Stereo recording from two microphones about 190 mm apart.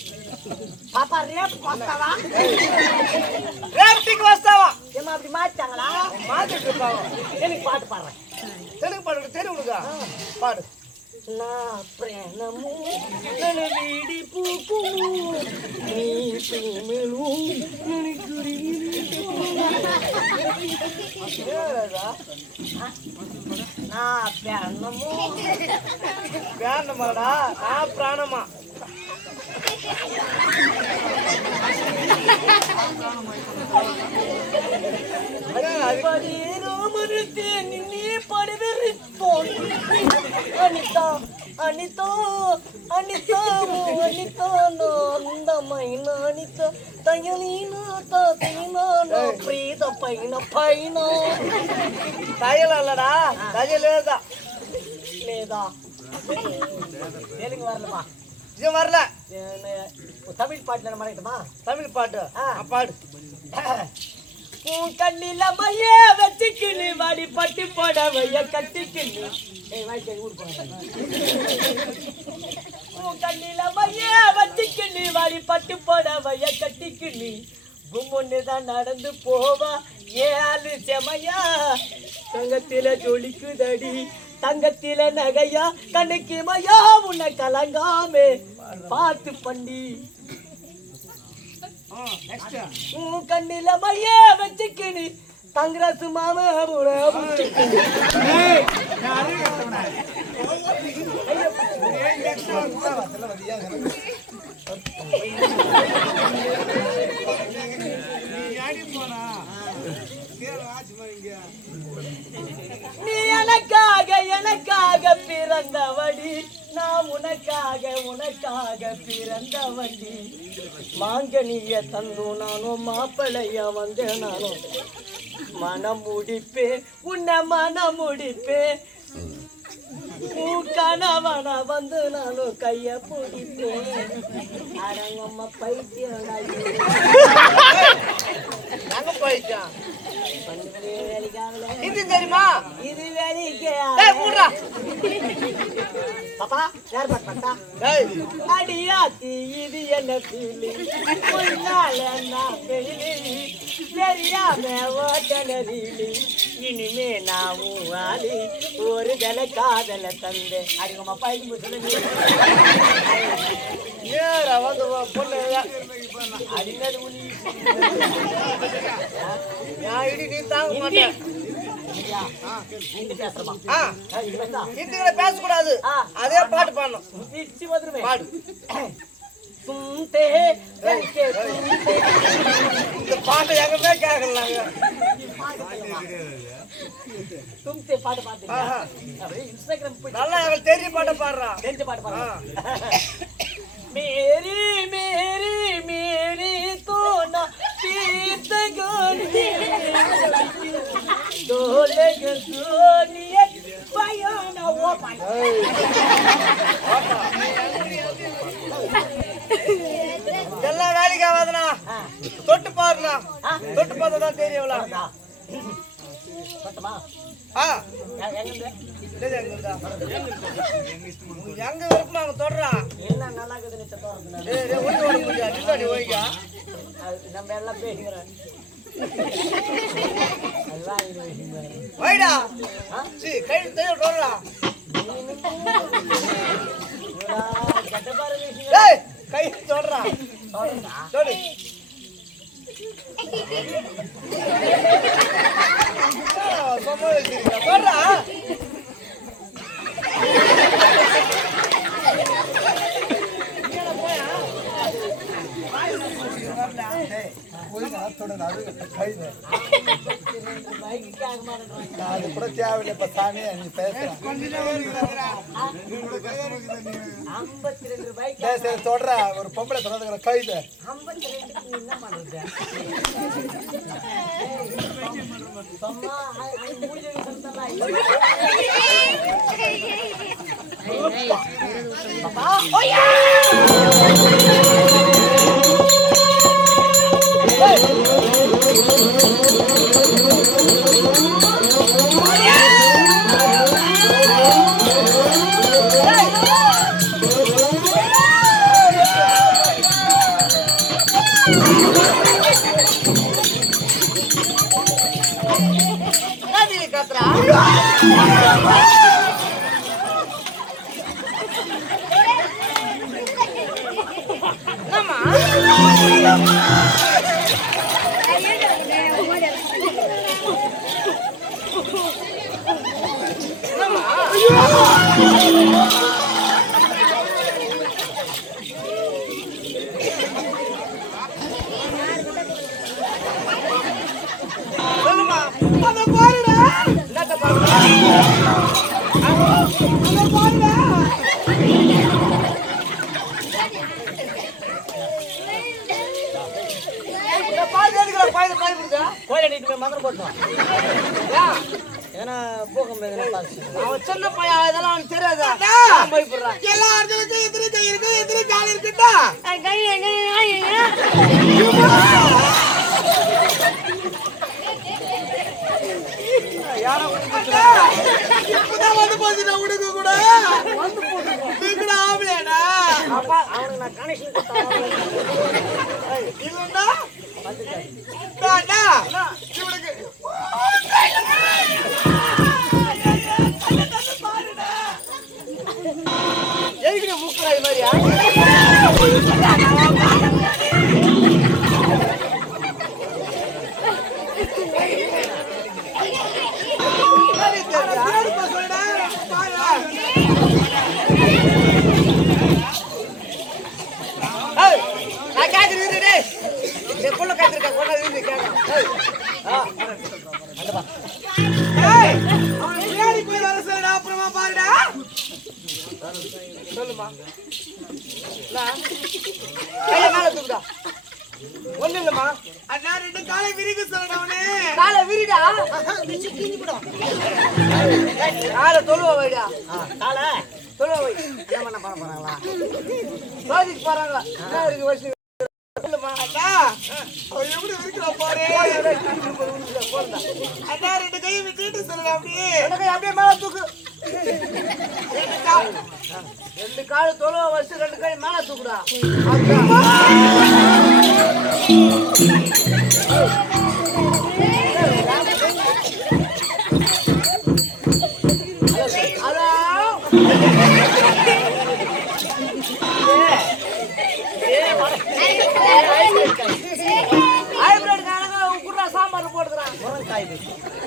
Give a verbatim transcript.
பாப்பா ரேப் வஸ்தாவா ரேப்டிக்கு வஸ்தாவா ஏமா அப்படி மாட்டாங்களா மாத்திட்டு இருப்பாங்க எனக்கு பாட்டு பாடுறேன் தெலுங்கு பாட்டு தெரியும் உனக்கு பாடு నా ప్రేమము నన్ను వీడి పూకుము నీ ప్రేమలు నన్ను గురించి నా ప్రాణము ప్రాణమడా నా ప్రాణమా రామరుతే నిన్నే పడివెరిస్తోంది అనిత అనిత అనిత అనిత అందమైన అనిత తయలిన తయన ప్రీత పైన పైన తయలడా తయలేదా లేదా తెలుగు வரலமா இது வரல தமிழ் பாட்டுல மறையட்டுமா தமிழ் பாட்டு பாடு உன் கண்ணில மைய வச்சுக்கிளி வாடி பட்டி போடவைய கட்டிக்கிளி ஏய் வாய்க்கை ஊர் போறேன் உன் கண்ணில மைய வச்சுக்கிளி வாடி பட்டி போடவைய கட்டிக்கிளி கும்பொன்னு தான் நடந்து போவா ஏழு செமையா தங்கத்தில ஜொலிக்குதடி தங்கத்தில நகையா கண்ணுக்கு மையா உன்னை கலங்காமே பார்த்து பண்டி உன் கண்ணில மைய வச்சுக்கினி தங்கராசு மாமா நீ எனக்காக எனக்காக பிறந்தவடி நான் உனக்காக உனக்காக பிறந்தவண்டி மாங்கனிய தந்து நானும் மாப்பிளைய வந்து நானும் மனம் முடிப்பேன் உன்னை மனம் முடிப்பேன் கணவன வந்து நானும் கைய பிடிப்பேன் அடங்கம்மா பைத்தியம் பைத்தியம் இது தெரியுமா இது வேலைக்கு பாப்பா யார் பாட்டு பாட்டா அடியாத்தி இது என்ன ஃபீலி தெரியாம ஓட்டனரிலி இனிமே நான் ஆளி ஒரு தல காதல தந்து அடிங்கம்மா பைக்கு சொல்லுங்க ஏற வந்து பொண்ணு அடினது உனி நான் இடி நீ தாங்க மாட்டேன் பேசக்கூடாது அதே பாட்டு பாடணும் பாடு இந்த பாட்டு எங்கமே கேட்கலாங்க தும்தே பாட்டு பாட்டு இன்ஸ்டாகிராம் நல்லா தெரிய பாட்டு பாடுறா தெரிஞ்ச பாட்டு பாடுறா मेरी मेरी मेरी तो ना पीत गोली डोले गोलिए पाया ना वो पाया எல்லா வேலைக்கு ஆகாதுனா தொட்டு பாருனா தொட்டு பார்த்தா தான் தெரியும்ல பட்டமா ஆ எங்க இல்ல எங்கடா எங்க விருப்பமாங்க தொடறா என்ன நல்லா இருக்குதுன்னு சொல்றதுனா டேய் டேய் ஓடி ஓடி முடியா நில்லடி ஓய்யா நம்ம எல்லாம் பேசிக்கிறோம் எல்லாம் இது வைடா சீ கை தேய் தொடறா கட்ட பாரு டேய் கை தொடறா தொடறா தொடு ஒரு பொம்பளை தொடர்ந்து கைது மந்திரம் போட்டோம் ஏன்னா போக அவன் சின்ன பையன் அதெல்லாம் அவனுக்கு தெரியாதா பயப்படுறான் எல்லா இடத்துலயும் எதிரி கை இருக்கு எதிரி கால் இருக்குட்டா யாரோ இப்பதான் வந்து போச்சு நான் உடுக்க கூட வந்து போட்டு ஆவலேடா அப்பா அவனுக்கு நான் கனெக்ஷன் இல்லடா வந்துடா இவனுக்கு எதுக்கு மூக்குற இது மாதிரியா அப்புறமா பாருடா சொல்லுமா ஒண்ணு இல்லம்மா அண்ணா ரெண்டு காலை விரிக்க சொல்லடா காலை விரிடா காலை தொழுவ வைடா காலை தொழுவ வை என்ன பண்ண பண்ண போறாங்களா சோதிக்கு போறாங்களா என்ன இருக்கு வச்சு சொல்லுமா அண்ணா அவன் எப்படி விரிக்கிறா பாரு அண்ணா ரெண்டு கையை விட்டுட்டு சொல்லடா அப்படியே ரெண்டு கை அப்படியே மேல தூக்கு ரெண்டு கால் தொழுவ வச்சு ரெண்டு கை மேல தூக்குடா சாம்பார் போட்டுக்கிறான்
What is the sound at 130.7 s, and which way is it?
Speech, centre (ahead or behind).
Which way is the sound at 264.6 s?
15° right (ahead or behind).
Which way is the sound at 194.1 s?
Centre (ahead or behind).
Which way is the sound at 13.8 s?
Centre (ahead or behind).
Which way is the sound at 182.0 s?
55° left (ahead or behind).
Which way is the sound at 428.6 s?
5° right (ahead or behind).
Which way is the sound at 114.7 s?
Centre (ahead or behind).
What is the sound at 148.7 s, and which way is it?
Music, 10° left (ahead or behind).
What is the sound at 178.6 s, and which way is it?
Chicken, 10° right (ahead or behind).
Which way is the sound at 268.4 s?
5° right (ahead or behind).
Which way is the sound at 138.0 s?
50° left (ahead or behind).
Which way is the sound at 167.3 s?
45° left (ahead or behind).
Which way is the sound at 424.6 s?
Centre (ahead or behind).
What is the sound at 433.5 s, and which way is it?
A man's voice, 5° right (ahead or behind).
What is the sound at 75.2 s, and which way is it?
Speech, 10° right (ahead or behind).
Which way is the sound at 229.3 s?
55° left (ahead or behind).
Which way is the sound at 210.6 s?
Centre (ahead or behind).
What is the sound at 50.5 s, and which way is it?
Speech, 5° right (ahead or behind).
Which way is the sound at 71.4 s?
50° left (ahead or behind).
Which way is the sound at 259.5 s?
40° left (ahead or behind).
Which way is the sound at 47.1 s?
5° right (ahead or behind).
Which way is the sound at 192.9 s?
45° right (ahead or behind).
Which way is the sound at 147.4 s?
5° left (ahead or behind).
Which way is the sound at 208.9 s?
50° left (ahead or behind).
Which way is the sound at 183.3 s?
5° right (ahead or behind).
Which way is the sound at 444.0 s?
60° left (ahead or behind).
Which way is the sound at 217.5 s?
Centre (ahead or behind).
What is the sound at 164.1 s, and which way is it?
Speech, 5° right (ahead or behind).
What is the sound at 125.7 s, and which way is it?
Speech, centre (ahead or behind).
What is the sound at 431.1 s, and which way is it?
Speech, 50° left (ahead or behind).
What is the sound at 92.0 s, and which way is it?
Speech, centre (ahead or behind).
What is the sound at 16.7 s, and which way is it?
Speech, 5° right (ahead or behind).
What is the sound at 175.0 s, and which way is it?
A man's voice, 5° right (ahead or behind).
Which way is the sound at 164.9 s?
Centre (ahead or behind).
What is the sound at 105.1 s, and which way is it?
Speech, 40° left (ahead or behind).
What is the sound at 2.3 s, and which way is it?
Speech, 55° left (ahead or behind).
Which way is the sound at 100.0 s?
55° left (ahead or behind).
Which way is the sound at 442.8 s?
Centre (ahead or behind).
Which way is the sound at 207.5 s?
55° left (ahead or behind).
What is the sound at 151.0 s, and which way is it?
Speech, 50° left (ahead or behind).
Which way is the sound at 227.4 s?
5° right (ahead or behind).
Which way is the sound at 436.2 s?
10° left (ahead or behind).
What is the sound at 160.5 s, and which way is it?
Music, 5° left (ahead or behind).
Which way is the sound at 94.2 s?
5° left (ahead or behind).